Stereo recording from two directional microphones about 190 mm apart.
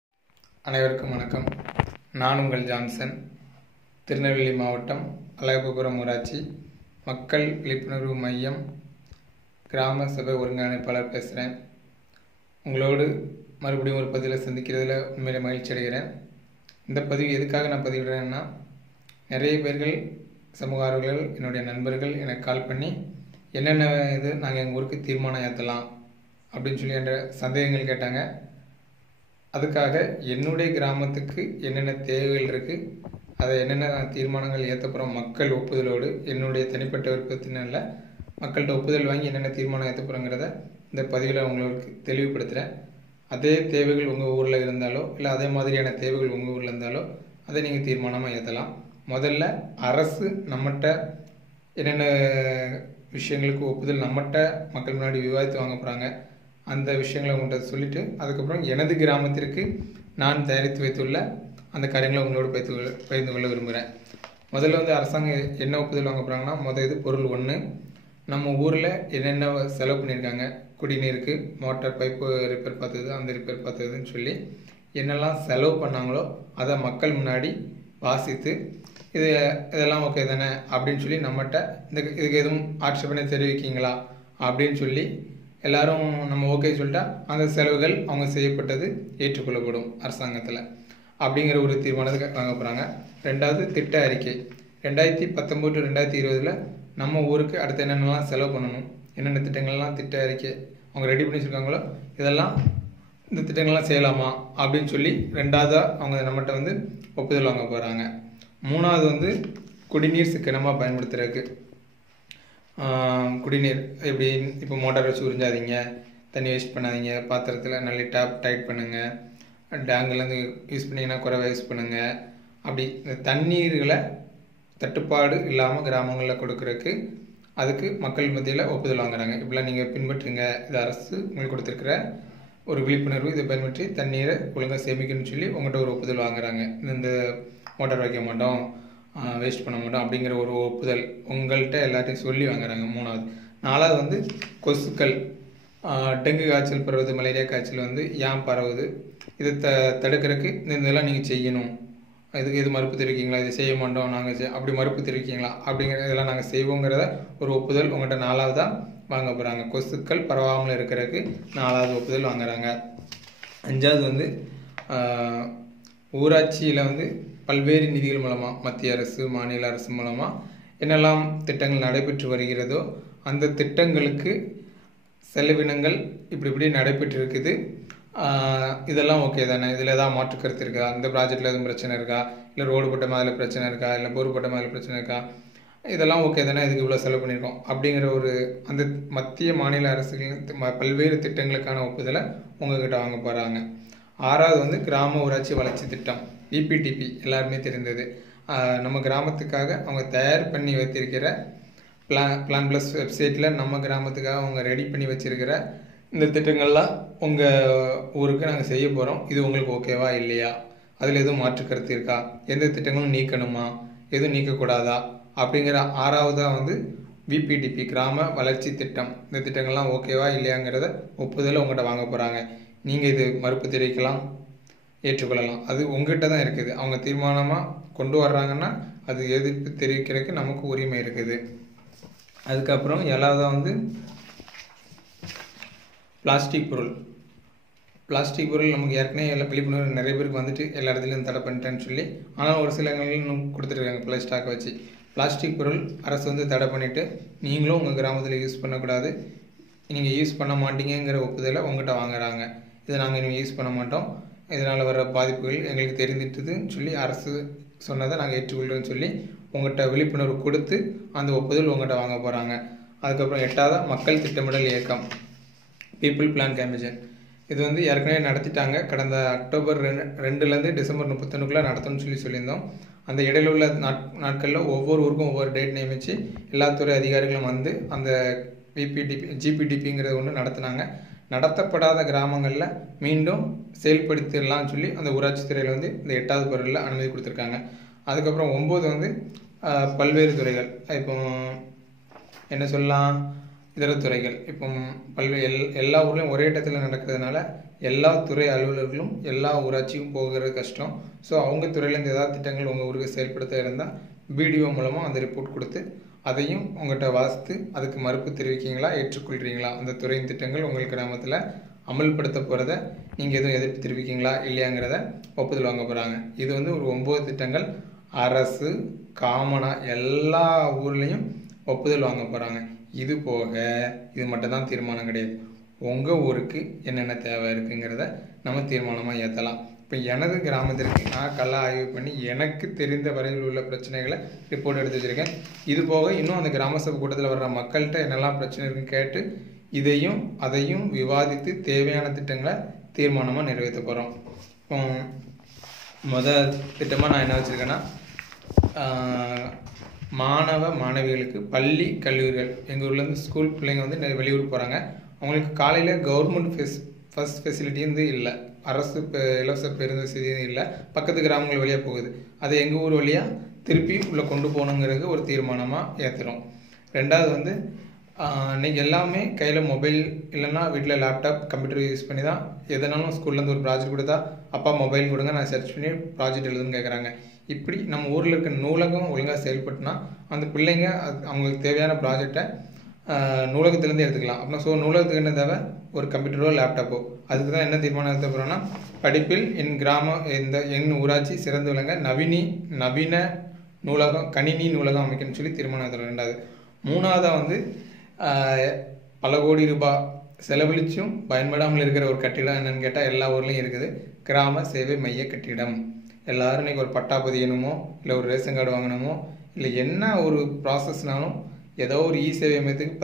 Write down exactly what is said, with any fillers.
அனைவருக்கும் வணக்கம். நான் உங்கள் ஜான்சன். திருநெல்வேலி மாவட்டம் அழகப்பபுரம் ஊராட்சி மக்கள் விழிப்புணர்வு மையம் கிராம சபை ஒருங்கிணைப்பாளர் பேசுகிறேன். உங்களோடு மறுபடியும் ஒரு பதிவில் சந்திக்கிறதுல உண்மையிலே மகிழ்ச்சி அடைகிறேன். இந்த பதிவு எதுக்காக நான் பதிவிடுறேன்னா, நிறைய பேர்கள் சமூக ஆர்வலர்கள் என்னுடைய நண்பர்கள் எனக்கு கால் பண்ணி என்னென்ன இது நாங்கள் எங்கள் ஊருக்கு தீர்மானம் ஏற்றலாம் அப்படின்னு சொல்லி என்ற சந்தேகங்கள் கேட்டாங்க. அதுக்காக என்னுடைய கிராமத்துக்கு என்னென்ன தேவைகள் இருக்குது, அதை என்னென்ன தீர்மானங்கள் ஏற்றப்புறம் மக்கள் ஒப்புதலோடு என்னுடைய தனிப்பட்ட விருப்பத்தினால மக்கள்கிட்ட ஒப்புதல் வாங்கி என்னென்ன தீர்மானம் ஏற்றப்புறங்கிறத இந்த பதிவில் உங்களுக்கு தெளிவுபடுத்துகிறேன். அதே தேவைகள் உங்கள் ஊரில் இருந்தாலோ இல்லை அதே மாதிரியான தேவைகள் உங்கள் ஊரில் இருந்தாலோ அதை நீங்கள் தீர்மானமாக ஏற்றலாம். முதல்ல அரசு நம்மகிட்ட என்னென்ன விஷயங்களுக்கு ஒப்புதல் நம்மகிட்ட மக்கள் முன்னாடி விவாதித்து வாங்க போகிறாங்க அந்த விஷயங்களை உங்கள்கிட்ட சொல்லிவிட்டு அதுக்கப்புறம் எனது கிராமத்திற்கு நான் தயாரித்து வைத்துள்ள அந்த காரியங்களை உங்களோடு பயிர்த்து பகிர்ந்து கொள்ள விரும்புகிறேன். முதல்ல வந்து அரசாங்கம் என்ன ஒப்புதல் வாங்க போகிறாங்கன்னா, முதல் இது பொருள் ஒன்று, நம்ம ஊரில் என்னென்ன செலவு பண்ணியிருக்காங்க, குடிநீருக்கு மோட்டார் பைப்பு ரிப்பேர் பார்த்தது அந்த ரிப்பேர் பார்த்ததுன்னு சொல்லி என்னெல்லாம் செலவு பண்ணாங்களோ அதை மக்கள் முன்னாடி வாசித்து இது இதெல்லாம் ஓகே தானே அப்படின்னு சொல்லி நம்மகிட்ட இந்த இதுக்கு எதுவும் ஆட்சேபனை தெரிவிக்கிங்களா அப்படின்னு சொல்லி எல்லாரும் நம்ம ஓகே சொல்லிட்டா அந்த செலவுகள் அவங்க செய்யப்பட்டது ஏற்றுக்கொள்ளப்படும் அரசாங்கத்தில் அப்படிங்கிற ஒரு தீர்மானத்தை வாங்க போகிறாங்க. ரெண்டாவது திட்ட அறிக்கை. ரெண்டாயிரத்தி பத்தொம்போது டு ரெண்டாயிரத்தி இருபதில் நம்ம ஊருக்கு அடுத்து என்னென்னலாம் செலவு பண்ணணும், என்னென்ன திட்டங்கள்லாம் திட்ட அறிக்கை அவங்க ரெடி பண்ணி வச்சுருக்காங்களோ இதெல்லாம் இந்த திட்டங்கள்லாம் செய்யலாமா அப்படின்னு சொல்லி ரெண்டாவதாக அவங்க நம்மகிட்ட வந்து ஒப்புதல் வாங்க போகிறாங்க. மூணாவது வந்து குடிநீர் சிக்கனமாக பயன்படுத்துறதுக்கு. குடிநீர் எப்படி இப்போ மோட்டார் வச்சு உறிஞ்சாதீங்க, தண்ணி வேஸ்ட் பண்ணாதீங்க, பாத்திரத்தில் நல்ல டேப் டைட் பண்ணுங்கள், டேங்கிலேருந்து யூஸ் பண்ணிங்கன்னா குறைவாக யூஸ் பண்ணுங்கள், அப்படி இந்த தண்ணீர்களை தட்டுப்பாடு இல்லாமல் கிராமங்களில் கொடுக்குறதுக்கு அதுக்கு மக்கள் மத்தியில் ஒப்புதல் வாங்குறாங்க. இப்படிலாம் நீங்கள் பின்பற்றுங்க, இது அரசு உங்களுக்கு கொடுத்துருக்குற ஒரு விழிப்புணர்வு, இதை பயன்பற்றி தண்ணீரை ஒழுங்காக சேமிக்கணும்னு சொல்லி உங்கள்கிட்ட ஒரு ஒப்புதல் வாங்குறாங்க. இந்த மோட்டார் வைக்க மாட்டோம், வேஸ்ட் பண்ண மாட்டோம் அப்படிங்கிற ஒரு ஒப்புதல் உங்கள்கிட்ட எல்லாத்தையும் சொல்லி வாங்குறாங்க. மூணாவது. நாலாவது வந்து கொசுக்கள். டெங்கு காய்ச்சல் பரவுது, மலேரியா காய்ச்சல் வந்து ஏன் பரவுது, இதை த தடுக்கிறதுக்கு இந்த இதெல்லாம் நீங்கள் செய்யணும், இதுக்கு எது மறுப்பு தெரிவிக்கிங்களா, இதை செய்ய மாட்டோம் நாங்கள் செய் அப்படி மறுப்பு தெரிவிக்கிங்களா அப்படிங்கிற இதெல்லாம் நாங்கள் செய்வோங்கிறத ஒரு ஒப்புதல் உங்கள்கிட்ட நாலாவதாக வாங்க போகிறாங்க. கொசுக்கள் பரவாமல் இருக்கிறதுக்கு நாலாவது ஒப்புதல் வாங்குறாங்க. அஞ்சாவது வந்து ஊராட்சியில் வந்து பல்வேறு நிதிகள் மூலமாக மத்திய அரசு மாநில அரசு மூலமாக என்னெல்லாம் திட்டங்கள் நடைபெற்று வருகிறதோ அந்த திட்டங்களுக்கு செலவினங்கள் இப்படி இப்படி நடைபெற்று இருக்குது, இதெல்லாம் ஓகே தானே, இதில் ஏதாவது மாற்றுக்கருத்து இருக்கா, இந்த ப்ராஜெக்டில் எதுவும் பிரச்சனை இருக்கா, இல்லை ரோடு போட்ட மேலே பிரச்சனை இருக்கா, இல்லை போர் போட்ட மேலே பிரச்சனை இருக்கா, இதெல்லாம் ஓகே தானே, இதுக்கு இவ்வளோ செலவு பண்ணியிருக்கோம் அப்படிங்கிற ஒரு அந்த மத்திய மாநில அரசுகளின் பல்வேறு திட்டங்களுக்கான ஒப்புதலை உங்கள்கிட்ட வாங்க போகிறாங்க. ஆறாவது வந்து கிராம ஊராட்சி வளர்ச்சி திட்டம், இபிடிபி எல்லாருமே தெரிந்தது. நம்ம கிராமத்துக்காக அவங்க தயார் பண்ணி வைத்திருக்கிற பிளான் பிளான் ப்ளஸ் வெப்சைட்டில் நம்ம கிராமத்துக்காக அவங்க ரெடி பண்ணி வச்சுருக்கிற இந்த திட்டங்கள்லாம் உங்கள் ஊருக்கு நாங்கள் செய்ய போகிறோம், இது உங்களுக்கு ஓகேவா இல்லையா, அதில் எதுவும் மாற்று கருத்து இருக்கா, எந்த திட்டங்களும் நீக்கணுமா எதுவும் நீக்கக்கூடாதா அப்படிங்கிற ஆறாவதாக வந்து விபிடிபி கிராம வளர்ச்சி திட்டம், இந்த திட்டங்கள்லாம் ஓகேவா இல்லையாங்கிறத ஒப்புதலை உங்கள்கிட்ட வாங்க போகிறாங்க. நீங்கள் இது மறுப்பு தெரிவிக்கலாம், ஏற்றுக்கொள்ளலாம். அது உங்ககிட்ட தான் இருக்குது. அவங்க தீர்மானமாக கொண்டு வர்றாங்கன்னா அது எதிர்ப்பு தெரிவிக்கிறதுக்கு நமக்கு உரிமை இருக்குது. அதுக்கப்புறம் ஏழாவதாக வந்து பிளாஸ்டிக் பொருள். பிளாஸ்டிக் பொருள் நமக்கு ஏற்கனவே எல்லா விழிப்புணர்வு நிறைய பேருக்கு வந்துட்டு எல்லா இடத்துலையும் தடை பண்ணிட்டேன்னு சொல்லி, ஆனால் ஒரு சில இடங்கள்லையும் இன்னும் கொடுத்துருக்காங்க பிள்ளை ஸ்டாக்கை வச்சு. பிளாஸ்டிக் பொருள் அரசு வந்து தடை பண்ணிவிட்டு நீங்களும் உங்கள் கிராமத்தில் யூஸ் பண்ணக்கூடாது, நீங்கள் யூஸ் பண்ண மாட்டீங்கிற ஒப்புதலை உங்கள்கிட்ட வாங்குறாங்க. இதை நாங்கள் இனிமேல் யூஸ் பண்ண மாட்டோம், இதனால் வர பாதிப்புகள் எங்களுக்கு தெரிஞ்சிட்டுதுன்னு சொல்லி அரசு சொன்னதை நாங்கள் ஏற்றுக்கொள்கிறோன்னு சொல்லி உங்கள்கிட்ட விழிப்புணர்வு கொடுத்து அந்த ஒப்புதல் உங்கள்கிட்ட வாங்க போகிறாங்க. அதுக்கப்புறம் எட்டாவதாக மக்கள் திட்டமிடல் இயக்கம், பீப்புள் பிளான் கேம்பெயின். இது வந்து ஏற்கனவே நடத்திட்டாங்க. கடந்த அக்டோபர் ரெண்டு ரெண்டுலேருந்து டிசம்பர் முப்பத்தொன்னுக்குள்ளே நடத்தணும்னு சொல்லி சொல்லியிருந்தோம். அந்த இடையில உள்ள நாட் நாட்களில் ஒவ்வொரு ஊருக்கும் ஒவ்வொரு டேட் நியமித்து எல்லா துறை அதிகாரிகளும் வந்து அந்த விபிடிபி ஜிபிடிபிங்கிறது ஒன்று நடத்தினாங்க. நடத்தப்படாத கிராமங்களில் மீண்டும் செயல்படுத்திடலாம்னு சொல்லி அந்த ஊராட்சி துறையில் வந்து இந்த எட்டாவது பருவத்தில் அனுமதி கொடுத்துருக்காங்க. அதுக்கப்புறம் ஒம்பது வந்து பல்வேறு துறைகள், இப்போ என்ன சொல்லலாம், இதர துறைகள். இப்போ பல்வேறு எல் எல்லா ஊர்லேயும் ஒரே இடத்துல நடக்கிறதுனால எல்லா துறை அலுவலர்களும் எல்லா ஊராட்சியும் போகிறது கஷ்டம். ஸோ அவங்க துறையிலேருந்து ஏதாவது திட்டங்கள் உங்கள் ஊருக்கு செயல்படுத்த இருந்தால் பிடிஓ மூலமாக அந்த ரிப்போர்ட் கொடுத்து அதையும் உங்கள்கிட்ட வாசித்து அதுக்கு மறுப்பு தெரிவிக்கிங்களா, ஏற்றுக்கொள்கிறீங்களா, அந்த துறையின் திட்டங்கள் உங்கள் கிராமத்தில் அமல்படுத்த போகிறத நீங்கள் எதுவும் எதிர்ப்பு தெரிவிக்கிங்களா இல்லையாங்கிறத ஒப்புதல் வாங்க போகிறாங்க. இது வந்து ஒரு ஒம்பது திட்டங்கள் அரசு காமனாக எல்லா ஊர்லேயும் ஒப்புதல் வாங்க போகிறாங்க. இது போக இது மட்டும்தான் தீர்மானம் கிடையாது, உங்கள் ஊருக்கு என்னென்ன தேவை இருக்குங்கிறத நம்ம தீர்மானமாக ஏற்றலாம். இப்போ எனது கிராமத்திற்கு நான் கள ஆய்வு பண்ணி எனக்கு தெரிந்த வரையில் உள்ள பிரச்சனைகளை ரிப்போர்ட் எடுத்து வச்சுருக்கேன். இது போக இன்னும் அந்த கிராம சபை கூட்டத்தில் வர்ற மக்கள்கிட்ட என்னெல்லாம் பிரச்சனை இருக்குன்னு கேட்டு இதையும் அதையும் விவாதித்து தேவையான திட்டங்களை தீர்மானமாக நிறைவேற்ற போகிறோம். இப்போ முதல் திட்டமாக நான் என்ன வச்சுருக்கேன்னா, மாணவ மாணவிகளுக்கு பள்ளி கல்லூரிகள், எங்கள் ஊர்லேருந்து ஸ்கூல் பிள்ளைங்க வந்து நிறைய வெளியூர் போகிறாங்க, அவங்களுக்கு காலையில் கவர்மெண்ட் ஃபெஸ் ஃபஸ்ட் ஃபெசிலிட்டி வந்து இல்லை, அரசு இப்போ இலவச பேருந்து வசதியும் இல்லை, பக்கத்து கிராமங்கள் வழியாக போகுது. அது எங்கள் ஊர் வழியாக திருப்பி உள்ளே கொண்டு போகணுங்கிறது ஒரு தீர்மானமாக ஏற்றுறோம். ரெண்டாவது வந்து இன்றைக்கி எல்லாமே கையில் மொபைல் இல்லைன்னா வீட்டில் லேப்டாப் கம்ப்யூட்டர் யூஸ் பண்ணி தான் எதனாலும் ஸ்கூல்லேருந்து ஒரு ப்ராஜெக்ட் கொடுத்தா அப்பா மொபைல் கொடுங்க நான் சர்ச் பண்ணி ப்ராஜெக்ட் எழுதுன்னு கேட்குறாங்க. இப்படி நம்ம ஊரில் இருக்க நூலகம் ஒழுங்காக செயல்பட்டுனா அந்த பிள்ளைங்க அவங்களுக்கு தேவையான ப்ராஜெக்டை நூலகத்துலேருந்து எடுத்துக்கலாம். அப்படின்னா ஸோ நூலகத்துக்கு என்ன தேவை, ஒரு கம்ப்யூட்டரோ லேப்டாப்போ. அதுக்கு தான் என்ன தீர்மானம் எடுத்த போகிறோன்னா, படிப்பில் என் கிராமம் இந்த என் ஊராட்சி சிறந்து விளங்க நவீனி நவீன நூலகம் கணினி நூலகம் அமைக்கணும்னு சொல்லி தீர்மானம் எடுத்துகிறோம். ரெண்டாவது. மூணாவதாக வந்து பல கோடி ரூபாய் செலவழிச்சும் பயன்படாமல் இருக்கிற ஒரு கட்டிடம் என்னன்னு கேட்டால் எல்லா ஊர்லேயும் இருக்குது, கிராம சேவை மைய கட்டிடம். எல்லோரும் இன்றைக்கி ஒரு பட்டா பதியணுமோ இல்லை ஒரு ரேஷன் கார்டு வாங்கணுமோ இல்லை என்ன ஒரு ப்ராசஸ்னாலும் ஏதோ ஒரு இ சேவை மையத்துக்கு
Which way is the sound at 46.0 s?
20° right (ahead or behind).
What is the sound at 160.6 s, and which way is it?
Speech, 20° right (ahead or behind).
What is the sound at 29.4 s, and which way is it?
A man's voice, 20° right (ahead or behind).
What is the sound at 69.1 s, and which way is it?
A man's voice, 15° right (ahead or behind).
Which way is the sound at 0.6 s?
20° right (ahead or behind).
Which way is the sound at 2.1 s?
10° right (ahead or behind).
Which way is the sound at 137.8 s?
20° right (ahead or behind).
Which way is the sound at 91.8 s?
20° right (ahead or behind).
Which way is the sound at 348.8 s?
15° right (ahead or behind).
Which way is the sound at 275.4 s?
20° right (ahead or behind).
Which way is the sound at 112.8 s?
20° right (ahead or behind).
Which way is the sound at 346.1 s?
20° right (ahead or behind).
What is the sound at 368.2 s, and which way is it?
Speech, 15° right (ahead or behind).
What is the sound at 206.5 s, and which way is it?
A man's voice, 15° right (ahead or behind).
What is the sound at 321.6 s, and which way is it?
A man's voice, 20° right (ahead or behind).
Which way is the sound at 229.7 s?
20° right (ahead or behind).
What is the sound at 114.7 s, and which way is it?
A man's voice, 20° right (ahead or behind).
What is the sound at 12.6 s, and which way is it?
A man's voice, 15° right (ahead or behind).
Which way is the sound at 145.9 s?
20° right (ahead or behind).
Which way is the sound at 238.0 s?
20° right (ahead or behind).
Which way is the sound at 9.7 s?
20° right (ahead or behind).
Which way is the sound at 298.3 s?
15° right (ahead or behind).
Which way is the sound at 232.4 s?
20° right (ahead or behind).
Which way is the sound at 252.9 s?
20° right (ahead or behind).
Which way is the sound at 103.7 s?
20° right (ahead or behind).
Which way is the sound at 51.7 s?
20° right (ahead or behind).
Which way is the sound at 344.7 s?
25° right (ahead or behind).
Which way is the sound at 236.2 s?
20° right (ahead or behind).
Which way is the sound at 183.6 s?
20° right (ahead or behind).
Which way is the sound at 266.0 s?
20° right (ahead or behind).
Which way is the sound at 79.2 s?
20° right (ahead or behind).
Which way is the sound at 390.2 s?
15° right (ahead or behind).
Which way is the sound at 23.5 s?
20° right (ahead or behind).